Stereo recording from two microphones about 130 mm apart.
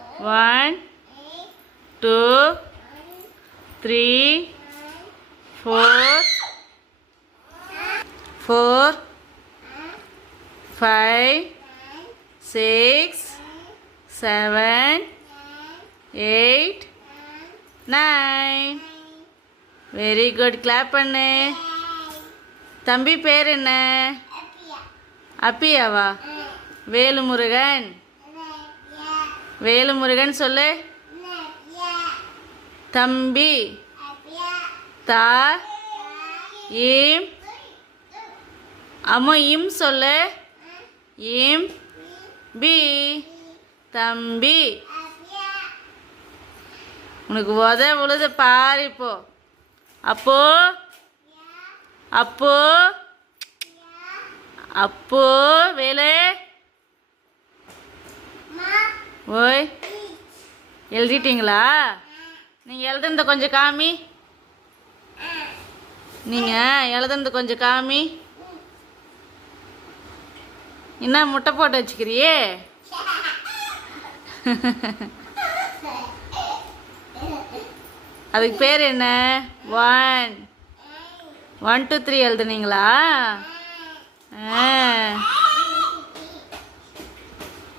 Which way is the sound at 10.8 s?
25° left (ahead or behind).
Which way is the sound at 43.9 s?
25° left (ahead or behind).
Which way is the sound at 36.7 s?
25° left (ahead or behind).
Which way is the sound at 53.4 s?
25° left (ahead or behind).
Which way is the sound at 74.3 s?
10° left (ahead or behind).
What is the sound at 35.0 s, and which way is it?
A woman's voice, 25° left (ahead or behind).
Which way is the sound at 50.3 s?
20° left (ahead or behind).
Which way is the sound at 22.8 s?
25° left (ahead or behind).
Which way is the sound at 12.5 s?
25° left (ahead or behind).